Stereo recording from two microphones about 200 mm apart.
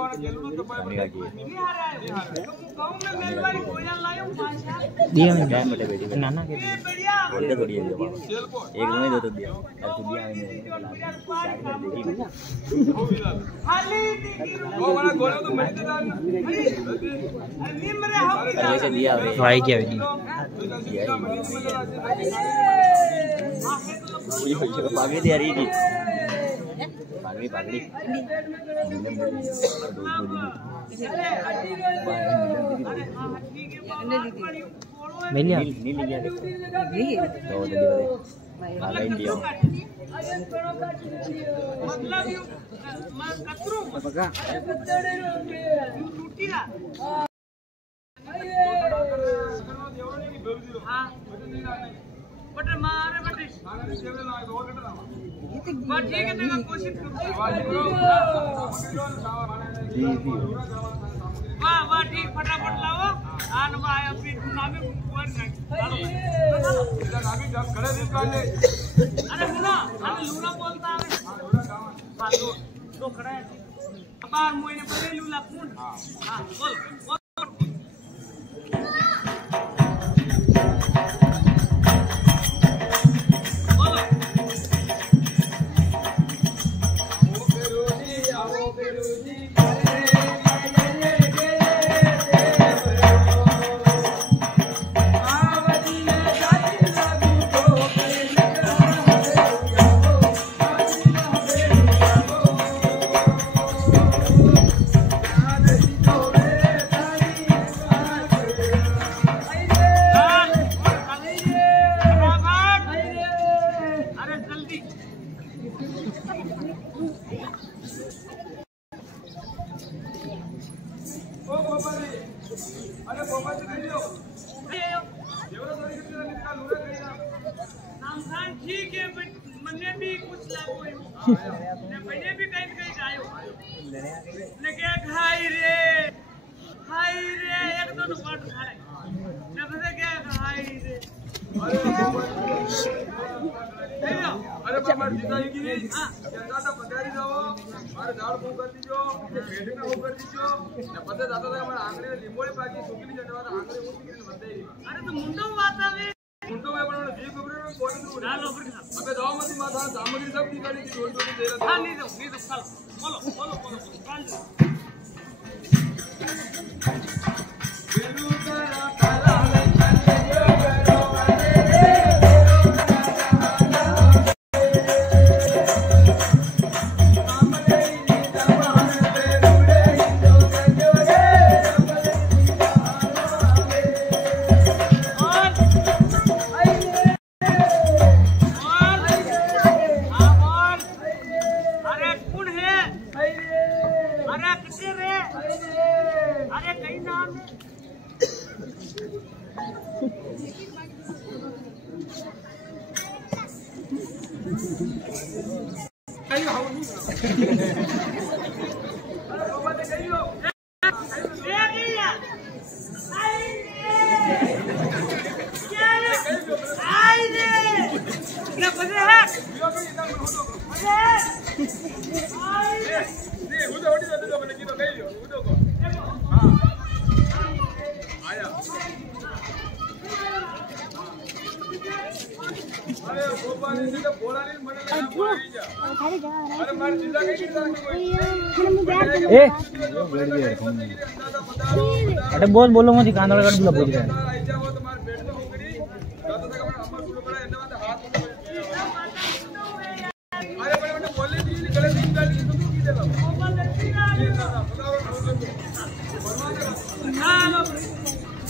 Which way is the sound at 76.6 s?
5° right (ahead or behind).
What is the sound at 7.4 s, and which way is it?
A man's voice, 30° right (ahead or behind).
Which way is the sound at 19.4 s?
Centre (ahead or behind).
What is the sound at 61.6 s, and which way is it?
A man's voice, centre (ahead or behind).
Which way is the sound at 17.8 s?
15° left (ahead or behind).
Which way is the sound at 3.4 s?
15° left (ahead or behind).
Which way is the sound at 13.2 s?
15° left (ahead or behind).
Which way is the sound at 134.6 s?
Centre (ahead or behind).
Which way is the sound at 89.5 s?
5° right (ahead or behind).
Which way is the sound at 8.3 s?
10° left (ahead or behind).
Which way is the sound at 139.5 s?
Centre (ahead or behind).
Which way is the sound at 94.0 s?
5° right (ahead or behind).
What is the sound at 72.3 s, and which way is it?
A woman's voice, 55° left (ahead or behind).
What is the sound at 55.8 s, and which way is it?
A man's voice, 5° right (ahead or behind).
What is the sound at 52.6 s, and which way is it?
A man's voice, centre (ahead or behind).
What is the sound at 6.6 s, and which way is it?
A man's voice, 15° left (ahead or behind).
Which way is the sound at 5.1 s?
25° right (ahead or behind).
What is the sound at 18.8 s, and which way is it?
Speech, 20° right (ahead or behind).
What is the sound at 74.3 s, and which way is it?
A man's voice, centre (ahead or behind).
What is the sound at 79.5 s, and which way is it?
Music, 10° right (ahead or behind).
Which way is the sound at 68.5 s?
55° left (ahead or behind).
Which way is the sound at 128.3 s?
Centre (ahead or behind).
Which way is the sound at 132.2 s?
Centre (ahead or behind).